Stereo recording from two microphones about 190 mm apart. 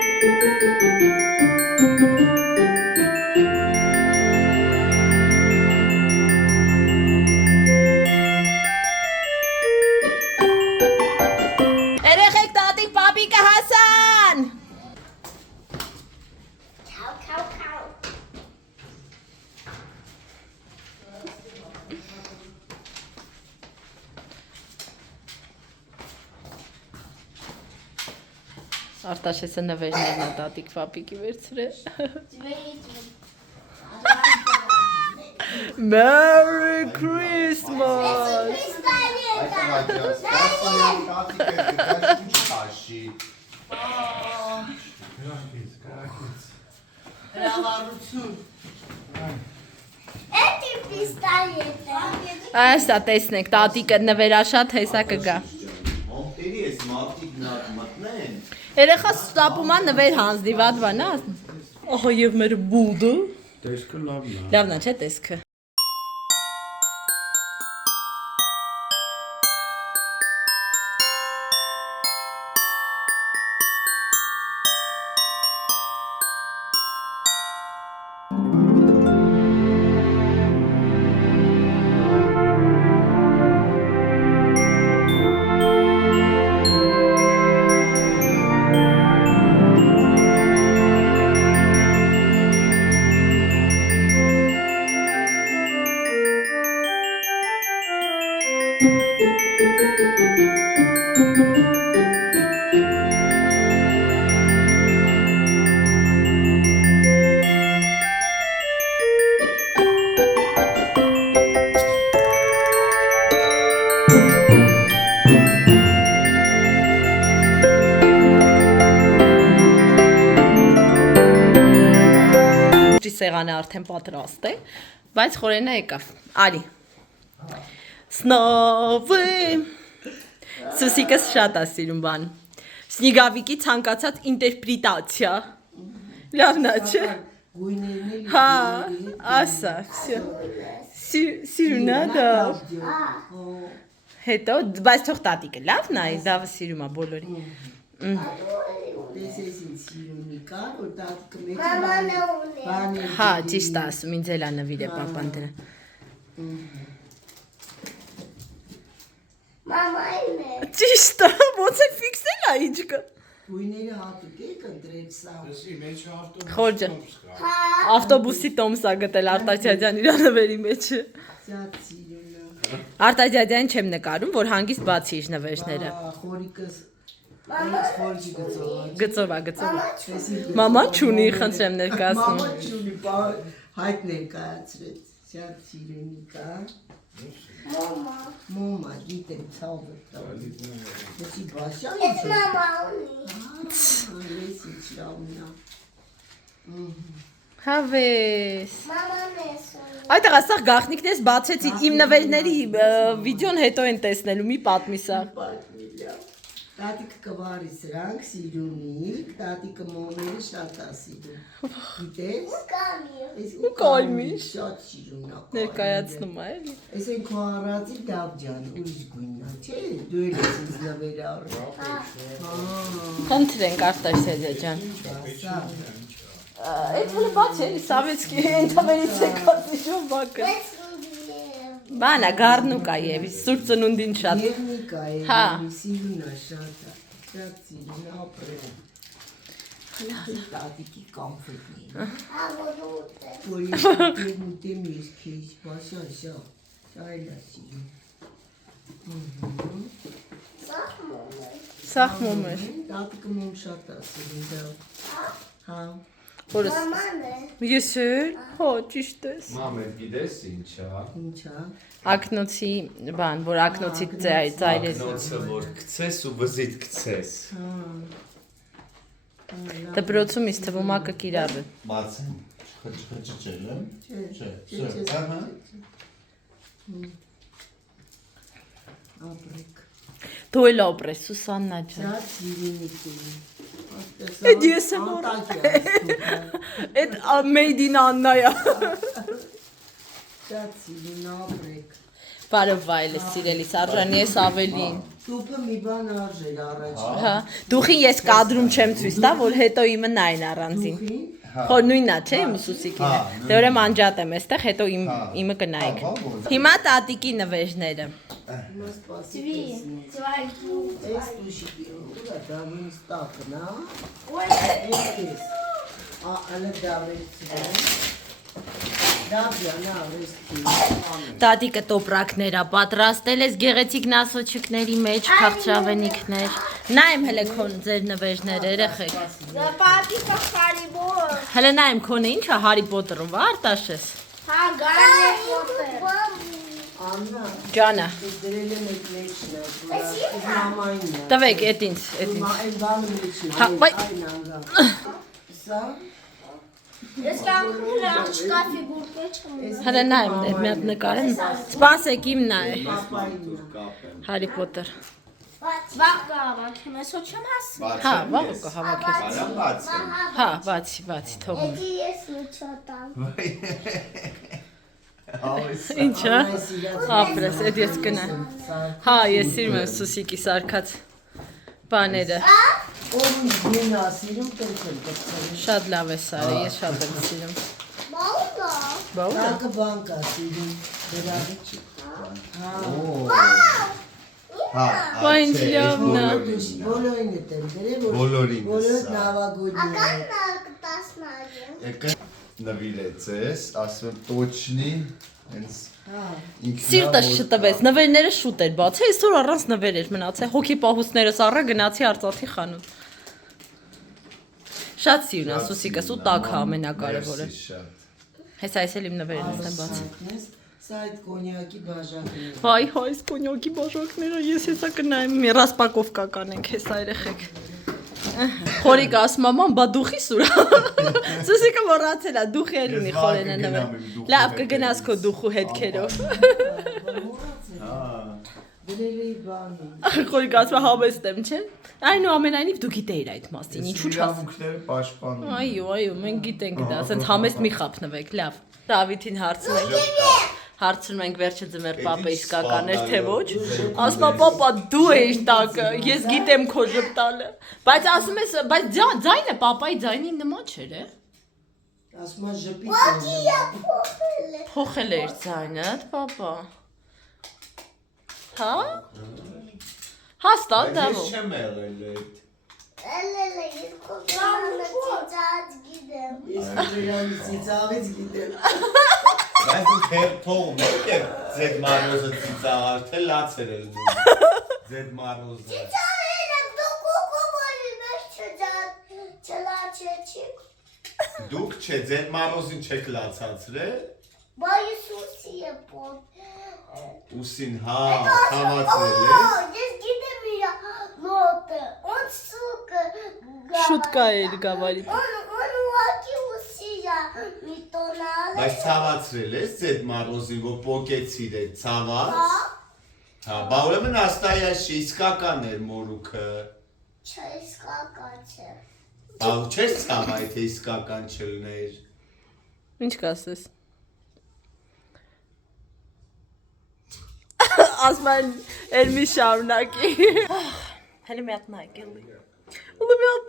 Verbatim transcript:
Erekek na ating papi kahasan! Cow, cow, cow. Արտաշեսը նվերներն է տատիկ պապիկի վերցրե։ Merry Christmas! Այսա տեսնեք, տատիկը նվերաշատ հեսա կգա։ Երեխա ստապում ան նվեր հանձնի վատ բանա։ Ահա և մեր բուդը։ Տեսքը լավն է։ Լավն է, չէ տեսքը։ Սեղանը արդեն պատրաստ է, բայց խորենը եկավ, արի, սնովի, Սուսիկս շատ է սիրում բան, Սնիգավիկի ցանկացած ինտերպրիտացիա, լավն է, չէ, հա, ասա, սիրուն է դա, հետո, բայց թող տատիկը լավն է, դավը սիրում է բոլորի, Հա, ճիշտ ասում, ինձ էլ անվիր է պապան դրա։ Մամային է։ Ճիշտ է, ոնց է ֆիքսել է իջկը։ Գույները հատուկ եք ընտրել սա։ Խորջը, ավտոբուսի տոմս է գտել Արտաշյադյան իր նվերի մեջը։ Արտաշյադյան չեմ նկարում, որ հանգիստ բացի իր նվերները։ Խորիկս Գծով է, գծով է։ Մաման չունի, խնդրեմ ներկայացնում։ Մաման չունի, հայտ ներկայացրեց, շատ սիրունի կա։ Մոմա։ Մոմա, գիտեմ, ցավը տալ։ Դեսի բաշա ինչ է։ Ես մամա ունի։ Ես ինչ լավնա։ Հավես։ Մաման ես ունի։ Այդեղ ասաղ գախնիկն ես բացեցի, իմ նվերների վիդեոն հետո են տեսնելու, մի պատմի սա։ Տատիկը կվարի սրանք սիրունիկ, տատիկը մոմերը շատ է սիրում, գիտես? Ու կալմիր, շատ սիրուն է, ներկայացնում է, էլի։ Ես են քո առածի դավջան, ուրիշ գույնն է, չէ, դու էլ ես ինձ նվեր առը։ Խնդրենք Արտաշյադյա ջան։ Այդ հլը բաց էլի, Սավեցկի ենթավերից եկած իջով բակը։ Բանա, գարնուկ է և սուրճ ծնունդին շատ։ Եղնիկ է, և սիրուն է շատ է, շատ սիրուն է ապրել։ Հլա տատիկի կամֆետն է։ Որի եղնիկ եմ ես քեզ, բաշա շատ, այլ է սիրուն։ Սաղ մոմ է։ Սաղ մոմ է։ Տատիկը մոմ շատ է սիրուն դա։ Հա։ Մաման է։ Ես էլ, հո, ճիշտ ես։ Մամեն գիտես ինչա։ Ինչա։ Ակնոցի բան, որ ակնոցի ծայրես։ Ակնոցը, որ կցես ու վզիտ կցես։ Դպրոցում իս թվում ակը կիրավը։ Մացեմ, խճղճճել եմ։ Չէ, չէ, չէ։ Abrek. Tu è l'opera, Susanna già. E Dio se morto. E a me di nonna ya. Cazzi abrek. Pare vayl սիրելիս արժան ես ավելին Տուփը մի բան արժեր առաջ Հա դուխին ես կադրում չեմ ցույց տա որ հետո իմը նայն առանձին Հո նույնն է չէ իմ սուսիկինը Դե ուրեմն անջատ եմ այստեղ հետո իմ իմը կնայեք Հիմա տատիկի նվեժները Цви цвай Էս դուշիկի ուրա դավին ստակն հա Էս Ա ալը դավեցի Տատիկը տոպրակներա պատրաստել ես գեղեցիկ նասոչիկների մեջ քաղցրավենիքներ Նայեմ հələ քոն ձեր նվեժներ երեխեք Տատիկը Հարի Պոթեր Հələ նայեմ քոնը ինչա Հարի Պոթերով արտաշես Հա Գարի Պոթեր Աննա Ջանա Դրել եմ այդ մեջն մամային Տվեք էդ ինձ էդ ինձ Այն բանը մեջն այն անգա Սա Ես կանգնում եմ աղջկա ֆիգուրկե չեմ Հələ նայեմ դե մի հատ նկարեմ Սպասեք իմն է Հարի Պոթեր Վաղ կհավաքեմ ես ոչ չեմ հասնում Հա վաղ կհավաքես Հա բացի բացի թողում Էդի ես լուչոտամ Ինչա ապրես էդ ես կնա Հա ես սիրում եմ Սուսիկի սարքած բաները Շատ լավ է սարը, ես շատ եմ սիրում Բաուլա Բաուլա Տակը բանկա սիրում Դրավի չի Հա Ինչ լավն է Բոլորին է տեմ դրև Բոլորին Բոլորդ նավագույնն է Ական տասնագին Եկը նվիրեց ես, ասում եմ տոչնի Սիրտս շտվեց, նվերները շուտ էր բաց, այսօր առանց նվեր էր մնացել, հոգի պահուստներս առա գնացի Արծաթի խանութ Շատ սիրուն է Սուսիկս ու տաքը ամենակարևորը Հես այս էլ իմ նվերն եմ բաց Սա այդ կոնյակի բաժակները Հայ, հայ, այս կոնյակի բաժակները ես հեսա կնայեմ, մի ռասպակովկա կանենք հեսա երեխեք Խորիկը ասում աման, բա դուխի սուրա Սուսիկը մոռացել է, դուխի էլ ունի խորենը նվեր Լավ կգնաս քո դուխու հետքերով Խորիկը ասում է հավեստ եմ, չէ Այն ու ամենայնիվ դու գիտեիր այդ մասին, ինչու չաս Այո, այո, մենք գիտենք դա, ասենց համեստ մի խապնվեք, լավ Դավիթին հարցնենք Հարցնում ենք վերջը ձմեր պապը իսկական էր թե ոչ Ասում է պապա դու էիր տակը, ես գիտեմ քո ժպտալը Բայց ասում ես, բայց ձայնը պապայի ձայնին նման չէր է Ասում է ժպիտ Փոխել էր ձայնդ պապա Հա? Հաստատ դա ո՞վ Ես չեմ եղել այդ Էլելե, ես կոպրանը ծիծած գիտեմ Ես կոպրանը ծիծավից գիտեմ Բայց ու թողում եք է ձեդ մարոզը ծիծաղար, թե լացեր էլ նույն ձեդ մարոզը Ծիծաղեր եմ, դու կուկումորի մեջ չլաչեցիք Դուք չէ, ձեդ մարոզին չեք լացացրել Բա ես ուսի է պոտ Ուսին, հա, խավացրել ես Ես գիտեմ իրա նոտը, on սուկը Շուտ կա էր գավարի On ուակի ուսիրա մի տոնալ Բայց ցավացրել ես ձեդ մարոզին, որ պոկեցիր է, ցավաց Հա, բա ուրեմն աստայաշի, իսկական էր մորուքը Չէ, իսկական չէ Բա ու չես ցավա, եթե իսկական չլներ Ինչ կասես Ասման էլ մի շարունակի Հելի մի հատ նայք էլի Ուլը մի հատ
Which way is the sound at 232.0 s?
10° left (ahead or behind).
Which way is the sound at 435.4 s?
Centre (ahead or behind).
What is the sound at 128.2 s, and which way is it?
A woman's voice, 5° left (ahead or behind).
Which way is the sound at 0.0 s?
Centre (ahead or behind).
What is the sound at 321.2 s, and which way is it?
Speech, centre (ahead or behind).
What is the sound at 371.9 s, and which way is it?
A woman's voice, 5° right (ahead or behind).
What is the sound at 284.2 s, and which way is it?
A woman's voice, 15° left (ahead or behind).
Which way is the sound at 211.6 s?
20° left (ahead or behind).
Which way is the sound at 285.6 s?
15° left (ahead or behind).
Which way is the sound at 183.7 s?
Centre (ahead or behind).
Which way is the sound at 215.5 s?
15° left (ahead or behind).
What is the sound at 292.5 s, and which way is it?
A woman's voice, 25° left (ahead or behind).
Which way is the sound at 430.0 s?
5° right (ahead or behind).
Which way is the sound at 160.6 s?
15° left (ahead or behind).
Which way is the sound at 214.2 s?
20° left (ahead or behind).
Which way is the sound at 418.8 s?
Centre (ahead or behind).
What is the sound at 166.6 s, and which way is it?
Speech, 10° left (ahead or behind).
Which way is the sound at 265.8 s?
45° left (ahead or behind).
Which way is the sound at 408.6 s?
Centre (ahead or behind).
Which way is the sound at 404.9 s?
5° right (ahead or behind).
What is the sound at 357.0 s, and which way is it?
Speech, 65° left (ahead or behind).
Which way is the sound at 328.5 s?
Centre (ahead or behind).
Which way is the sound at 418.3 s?
15° left (ahead or behind).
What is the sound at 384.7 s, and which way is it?
A woman's voice, centre (ahead or behind).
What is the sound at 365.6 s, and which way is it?
A woman's voice, centre (ahead or behind).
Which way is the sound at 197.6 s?
15° left (ahead or behind).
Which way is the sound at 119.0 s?
Centre (ahead or behind).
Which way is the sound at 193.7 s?
20° left (ahead or behind).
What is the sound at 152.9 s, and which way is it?
A woman's voice, 10° left (ahead or behind).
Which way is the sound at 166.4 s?
25° left (ahead or behind).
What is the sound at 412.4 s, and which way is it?
Speech, 5° left (ahead or behind).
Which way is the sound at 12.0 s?
25° right (ahead or behind).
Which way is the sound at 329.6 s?
35° left (ahead or behind).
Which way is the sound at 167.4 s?
35° left (ahead or behind).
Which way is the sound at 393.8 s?
Centre (ahead or behind).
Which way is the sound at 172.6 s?
10° left (ahead or behind).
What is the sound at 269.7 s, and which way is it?
A woman's voice, 15° left (ahead or behind).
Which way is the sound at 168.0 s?
10° left (ahead or behind).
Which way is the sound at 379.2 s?
15° right (ahead or behind).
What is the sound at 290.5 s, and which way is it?
A woman's voice, 5° left (ahead or behind).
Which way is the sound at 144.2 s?
15° left (ahead or behind).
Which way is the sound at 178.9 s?
10° left (ahead or behind).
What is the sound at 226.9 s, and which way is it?
A woman's voice, 15° left (ahead or behind).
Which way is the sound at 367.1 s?
10° left (ahead or behind).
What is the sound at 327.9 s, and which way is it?
A woman's voice, 15° left (ahead or behind).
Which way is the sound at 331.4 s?
10° left (ahead or behind).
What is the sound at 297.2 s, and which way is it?
A woman's voice, 20° left (ahead or behind).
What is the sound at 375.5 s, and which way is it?
A woman's voice, 5° right (ahead or behind).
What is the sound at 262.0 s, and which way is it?
A woman's voice, 10° left (ahead or behind).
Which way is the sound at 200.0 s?
15° left (ahead or behind).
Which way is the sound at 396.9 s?
5° right (ahead or behind).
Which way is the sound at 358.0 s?
Centre (ahead or behind).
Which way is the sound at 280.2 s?
10° left (ahead or behind).